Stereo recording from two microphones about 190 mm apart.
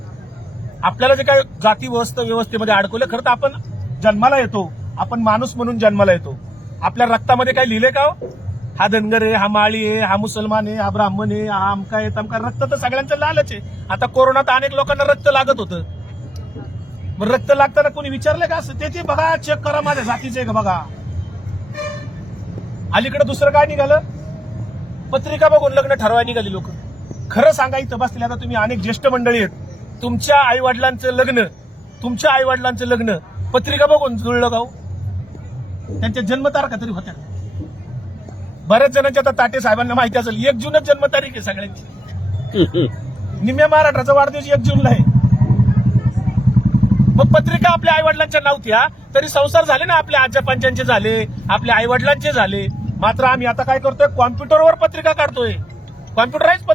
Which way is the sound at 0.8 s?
5° left (ahead or behind).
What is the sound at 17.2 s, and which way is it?
A man's voice, centre (ahead or behind).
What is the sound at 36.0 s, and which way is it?
Speech, centre (ahead or behind).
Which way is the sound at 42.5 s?
25° left (ahead or behind).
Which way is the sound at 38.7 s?
5° left (ahead or behind).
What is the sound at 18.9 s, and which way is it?
Speech, centre (ahead or behind).